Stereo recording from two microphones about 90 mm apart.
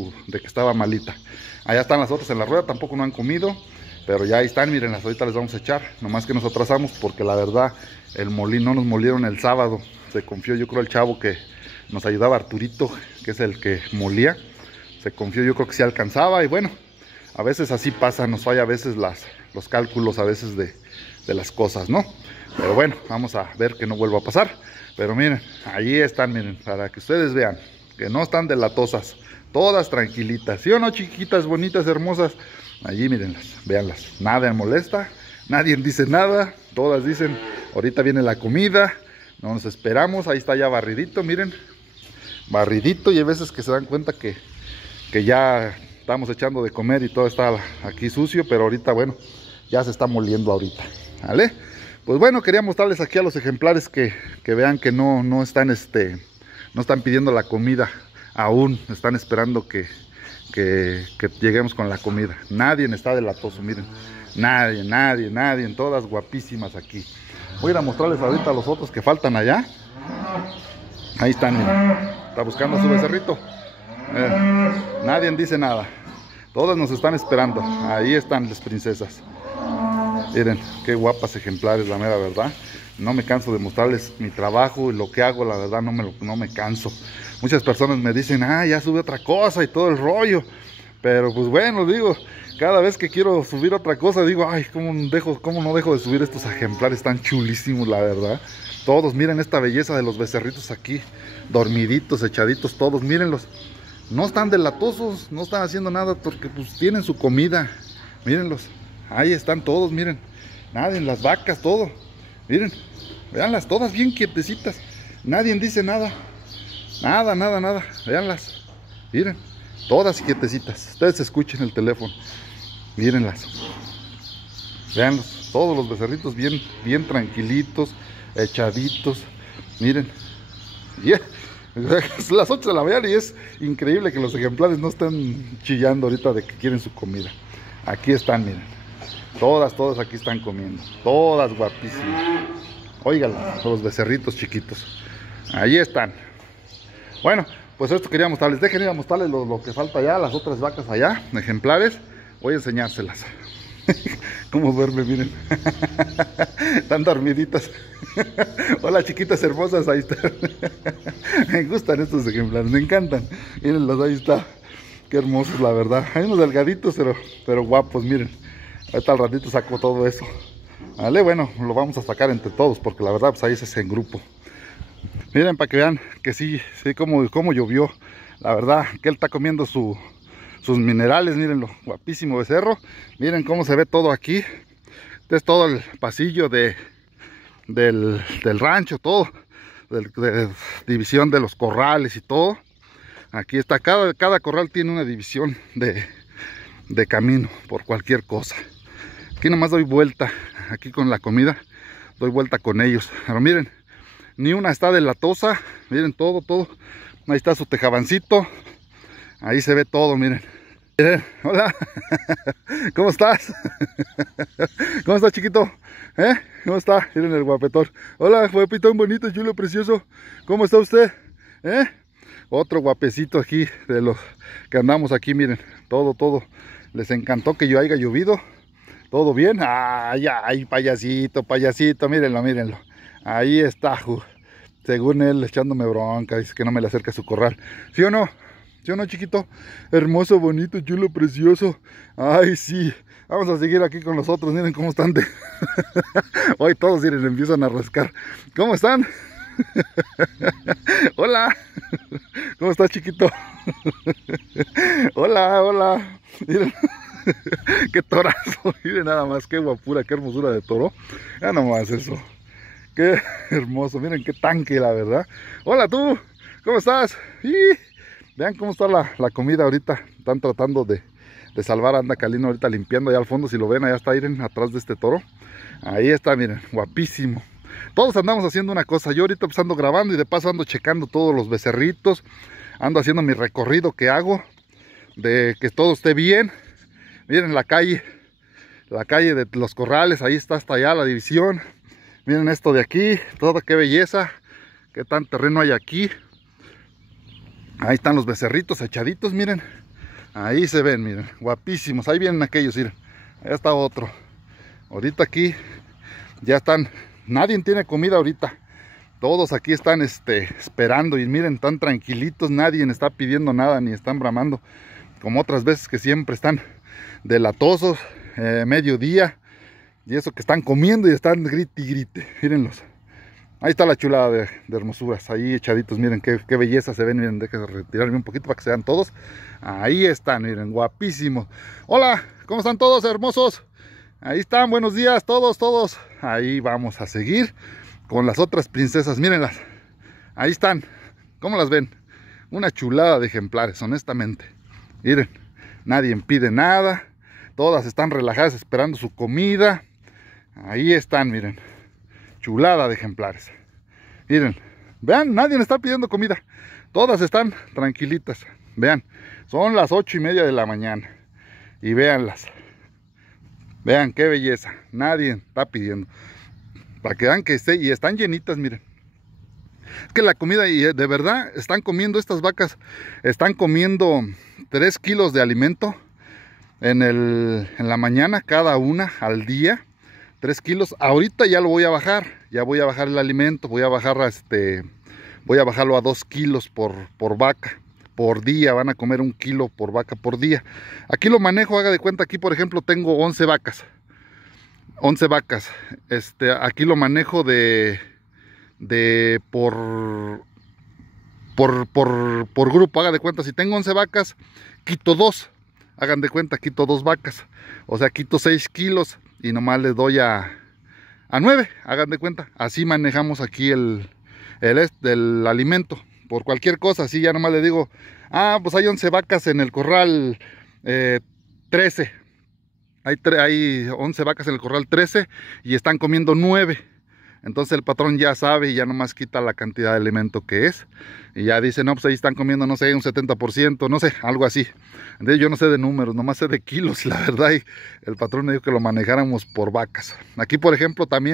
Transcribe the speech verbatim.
de que estaba malita. Allá están las otras en la rueda, tampoco no han comido, pero ya ahí están, mírenlas, ahorita les vamos a echar. Nomás que nos atrasamos porque la verdad el molino, no nos molieron el sábado. Se confió, yo creo, el chavo que nos ayudaba, Arturito, que es el que molía. Se confió, yo creo que sí alcanzaba, y bueno, a veces así pasa, nos falla a veces las, los cálculos a veces de, de las cosas, ¿no? Pero bueno, vamos a ver que no vuelva a pasar. Pero miren, ahí están, miren, para que ustedes vean que no están delatosas, todas tranquilitas, ¿sí o no, chiquitas, bonitas, hermosas? Allí mírenlas, véanlas, nada molesta, nadie dice nada, todas dicen, ahorita viene la comida, no nos esperamos. Ahí está ya barridito, miren, barridito, y hay veces que se dan cuenta que, que ya estamos echando de comer y todo está aquí sucio, pero ahorita, bueno, ya se está moliendo ahorita, ¿vale? Pues bueno, quería mostrarles aquí a los ejemplares que, que vean que no, no están este, no están pidiendo la comida aún, están esperando que, que, que lleguemos con la comida. Nadie está delatoso, miren, nadie, nadie, nadie, todas guapísimas aquí. Voy a ir a mostrarles ahorita a los otros que faltan allá. Ahí están, miren. Está buscando a su becerrito. Eh, nadie dice nada, todas nos están esperando. Ahí están las princesas. Miren, qué guapas ejemplares, la mera verdad. No me canso de mostrarles mi trabajo y lo que hago, la verdad no me, no me canso. Muchas personas me dicen, ah, ya sube otra cosa y todo el rollo. Pero pues bueno, digo, cada vez que quiero subir otra cosa, digo, ay, ¿cómo, dejo, cómo no dejo de subir estos ejemplares tan chulísimos, la verdad? Todos, miren esta belleza de los becerritos aquí, dormiditos, echaditos todos, mírenlos. No están delatosos, no están haciendo nada porque pues tienen su comida. Mírenlos. Ahí están todos, miren, nadie, las vacas, todo, miren, veanlas, todas bien quietecitas, nadie dice nada, nada, nada, nada, veanlas, miren, todas quietecitas, ustedes escuchen el teléfono, mírenlas, veanlos, todos los becerritos bien, bien tranquilitos, echaditos, miren, yeah. Las ocho de la mañana y es increíble que los ejemplares no estén chillando ahorita de que quieren su comida. Aquí están, miren. Todas, todas aquí están comiendo. Todas guapísimas. Óiganlas, los becerritos chiquitos. Ahí están. Bueno, pues esto quería mostrarles. Dejen ir a mostrarles lo, lo que falta allá. Las otras vacas allá, ejemplares. Voy a enseñárselas. Cómo duerme, miren. Están dormiditas. Hola, chiquitas hermosas, ahí están. Me gustan estos ejemplares, me encantan. Mírenlos, ahí está. Qué hermosos, la verdad. Hay unos delgaditos, pero, pero guapos, miren. Ahorita al ratito saco todo eso. Vale, bueno, lo vamos a sacar entre todos, porque la verdad, pues ahí es en grupo. Miren, para que vean que sí, sí, como, como llovió. La verdad, que él está comiendo su, sus minerales, mírenlo, guapísimo becerro. Miren cómo se ve todo aquí. Este es todo el pasillo de, del, del rancho, todo. De, de división de los corrales y todo. Aquí está, cada, cada corral tiene una división de, de camino por cualquier cosa. Aquí nomás doy vuelta, aquí con la comida, doy vuelta con ellos. Pero miren, ni una está delatosa, miren todo, todo. Ahí está su tejabancito, ahí se ve todo, miren. Miren, hola, ¿cómo estás? ¿Cómo estás, chiquito? ¿Eh? ¿Cómo está? Miren el guapetón. Hola, guapetón bonito, chulo, precioso. ¿Cómo está usted? ¿Eh? Otro guapecito aquí de los que andamos aquí, miren, todo, todo. Les encantó que yo haya llovido. ¿Todo bien? ¡Ay, ay, payasito, payasito! Mírenlo, mírenlo. Ahí está, según él, echándome bronca. Dice que no me le acerque a su corral. ¿Sí o no? ¿Sí o no, chiquito? Hermoso, bonito, chulo, precioso. ¡Ay, sí! Vamos a seguir aquí con los otros. Miren cómo están. De... Hoy todos, miren, empiezan a rascar. ¿Cómo están? Hola. ¿Cómo estás, chiquito? Hola, hola. Miren. Qué torazo, miren nada más, qué guapura, qué hermosura de toro. Ya nomás eso. Qué hermoso, miren qué tanque, la verdad. Hola tú, ¿cómo estás? Y vean cómo está la, la comida ahorita. Están tratando de, de salvar, anda Calino ahorita limpiando allá al fondo. Si lo ven, allá está, miren, atrás de este toro. Ahí está, miren, guapísimo. Todos andamos haciendo una cosa. Yo ahorita pues ando grabando y de paso ando checando todos los becerritos. Ando haciendo mi recorrido que hago, de que todo esté bien. Miren la calle, la calle de los corrales, ahí está hasta allá la división. Miren esto de aquí, toda qué belleza, qué tan terreno hay aquí. Ahí están los becerritos echaditos, miren. Ahí se ven, miren, guapísimos. Ahí vienen aquellos, miren. Allá está otro. Ahorita aquí ya están, nadie tiene comida ahorita. Todos aquí están este, esperando y miren, tan tranquilitos, nadie está pidiendo nada ni están bramando. Como otras veces que siempre están delatosos, eh, mediodía, y eso que están comiendo y están grite y grite. Mírenlos, ahí está la chulada de, de hermosuras, ahí echaditos, miren qué, qué belleza se ven. Miren, déjenme retirarme un poquito para que se vean todos. Ahí están, miren, guapísimos. Hola, ¿cómo están todos, hermosos? Ahí están, buenos días, todos, todos. Ahí vamos a seguir con las otras princesas, mírenlas. Ahí están, ¿cómo las ven? Una chulada de ejemplares, honestamente. Miren, nadie pide nada. Todas están relajadas esperando su comida. Ahí están, miren. Chulada de ejemplares. Miren, vean, nadie está pidiendo comida. Todas están tranquilitas. Vean, son las ocho y media de la mañana. Y véanlas. Vean qué belleza. Nadie está pidiendo. Para que vean que esté, y están llenitas, miren. Es que la comida, y de verdad, están comiendo estas vacas. Están comiendo tres kilos de alimento. En, el, en la mañana, cada una al día, tres kilos. Ahorita ya lo voy a bajar, ya voy a bajar el alimento, voy a bajar este, voy a bajarlo a dos kilos por, por vaca, por día. Van a comer un kilo por vaca por día. Aquí lo manejo, haga de cuenta, aquí por ejemplo tengo once vacas, once vacas, este, aquí lo manejo de, de por, por, por, por grupo. Haga de cuenta, si tengo once vacas, quito dos. Hagan de cuenta, quito dos vacas. O sea, quito seis kilos y nomás les doy a, a nueve. Hagan de cuenta. Así manejamos aquí el, el, el alimento. Por cualquier cosa, así ya nomás le digo, ah, pues hay once vacas en el corral eh, trece. Hay, hay once vacas en el corral trece y están comiendo nueve. Entonces el patrón ya sabe y ya nomás quita la cantidad de alimento que es. Y ya dice, no, pues ahí están comiendo, no sé, un setenta por ciento, no sé, algo así. Entonces yo no sé de números, nomás sé de kilos, la verdad. Y el patrón me dijo que lo manejáramos por vacas. Aquí, por ejemplo, también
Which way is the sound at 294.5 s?
20° left (ahead or behind).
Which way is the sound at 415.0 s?
45° left (ahead or behind).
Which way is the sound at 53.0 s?
45° left (ahead or behind).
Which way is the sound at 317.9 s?
15° left (ahead or behind).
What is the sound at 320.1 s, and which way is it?
Speech, 30° left (ahead or behind).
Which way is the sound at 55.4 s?
45° left (ahead or behind).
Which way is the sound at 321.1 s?
25° left (ahead or behind).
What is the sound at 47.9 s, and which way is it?
Speech, 15° left (ahead or behind).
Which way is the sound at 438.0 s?
30° left (ahead or behind).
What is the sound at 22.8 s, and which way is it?
Speech, 15° left (ahead or behind).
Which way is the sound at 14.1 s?
30° left (ahead or behind).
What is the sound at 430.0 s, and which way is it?
Speech, 20° left (ahead or behind).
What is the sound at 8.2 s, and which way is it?
Speech, 25° left (ahead or behind).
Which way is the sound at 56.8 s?
5° right (ahead or behind).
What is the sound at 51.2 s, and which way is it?
Speech, 40° left (ahead or behind).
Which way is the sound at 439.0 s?
45° left (ahead or behind).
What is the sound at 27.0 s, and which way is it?
Speech, 40° left (ahead or behind).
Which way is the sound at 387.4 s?
35° left (ahead or behind).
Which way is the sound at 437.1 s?
45° left (ahead or behind).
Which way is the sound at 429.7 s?
35° left (ahead or behind).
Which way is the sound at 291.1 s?
30° left (ahead or behind).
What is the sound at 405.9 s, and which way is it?
A man's voice, 50° left (ahead or behind).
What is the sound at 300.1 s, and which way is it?
Speech, 35° left (ahead or behind).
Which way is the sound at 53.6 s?
20° left (ahead or behind).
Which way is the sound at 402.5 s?
35° left (ahead or behind).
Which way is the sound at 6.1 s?
30° left (ahead or behind).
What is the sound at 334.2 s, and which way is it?
Speech, 35° left (ahead or behind).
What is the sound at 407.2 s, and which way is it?
Speech, 30° left (ahead or behind).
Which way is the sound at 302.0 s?
45° left (ahead or behind).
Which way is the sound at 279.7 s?
50° left (ahead or behind).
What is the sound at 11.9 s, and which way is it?
Speech, 25° left (ahead or behind).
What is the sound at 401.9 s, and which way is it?
Speech, 35° left (ahead or behind).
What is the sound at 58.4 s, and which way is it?
Speech, 15° left (ahead or behind).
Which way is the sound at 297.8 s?
30° left (ahead or behind).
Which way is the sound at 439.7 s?
40° left (ahead or behind).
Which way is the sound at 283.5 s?
50° left (ahead or behind).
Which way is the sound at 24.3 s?
30° left (ahead or behind).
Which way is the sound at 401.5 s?
50° left (ahead or behind).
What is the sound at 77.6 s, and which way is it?
Speech, 10° left (ahead or behind).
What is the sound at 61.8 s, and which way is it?
Speech, centre (ahead or behind).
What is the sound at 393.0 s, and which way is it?
Speech, 20° left (ahead or behind).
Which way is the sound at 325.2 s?
25° left (ahead or behind).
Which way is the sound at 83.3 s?
25° left (ahead or behind).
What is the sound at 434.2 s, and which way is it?
Speech, 55° left (ahead or behind).